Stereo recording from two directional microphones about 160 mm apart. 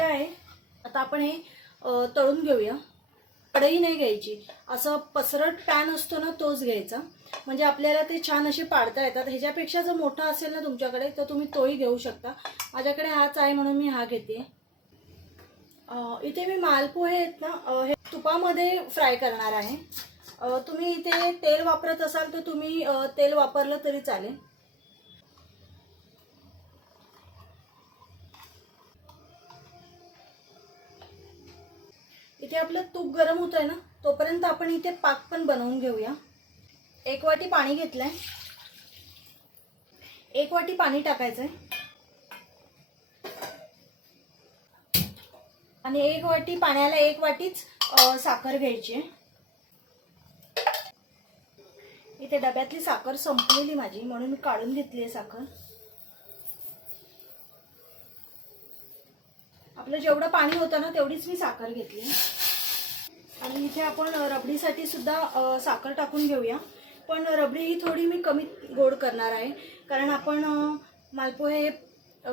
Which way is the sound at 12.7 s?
40° right (ahead or behind).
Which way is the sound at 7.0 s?
40° right (ahead or behind).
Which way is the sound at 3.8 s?
40° right (ahead or behind).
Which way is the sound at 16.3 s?
40° right (ahead or behind).